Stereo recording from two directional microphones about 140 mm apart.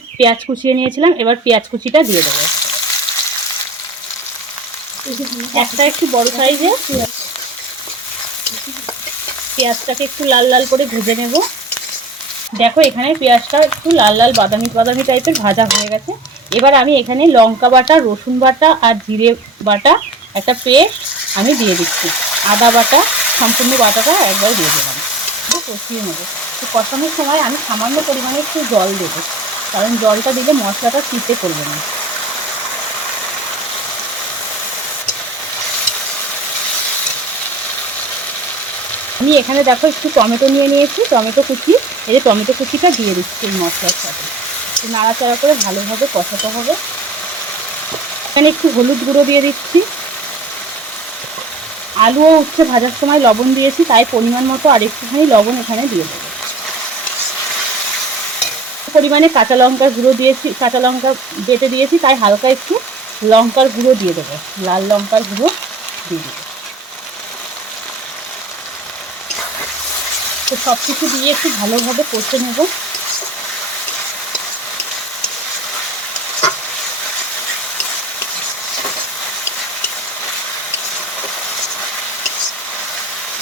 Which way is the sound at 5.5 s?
45° right (ahead or behind).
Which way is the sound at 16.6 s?
40° right (ahead or behind).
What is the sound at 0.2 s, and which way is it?
Speech, 35° right (ahead or behind).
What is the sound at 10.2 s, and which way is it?
Speech, 30° right (ahead or behind).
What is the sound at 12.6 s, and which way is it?
Speech, 45° right (ahead or behind).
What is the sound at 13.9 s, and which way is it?
Speech, 25° right (ahead or behind).